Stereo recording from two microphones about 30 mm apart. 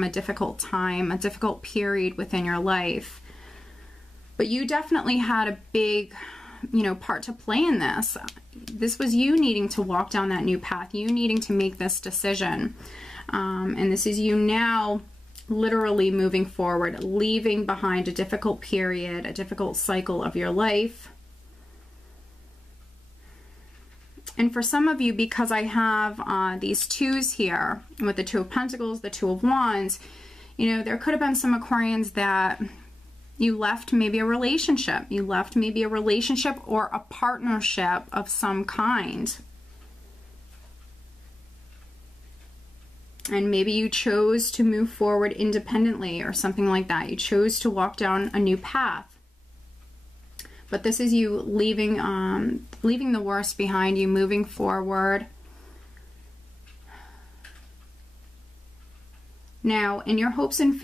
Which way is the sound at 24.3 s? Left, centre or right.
Centre.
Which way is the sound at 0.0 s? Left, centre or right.
Centre.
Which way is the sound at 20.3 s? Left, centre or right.
Centre.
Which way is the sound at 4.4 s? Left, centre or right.
Centre.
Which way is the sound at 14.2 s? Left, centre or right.
Centre.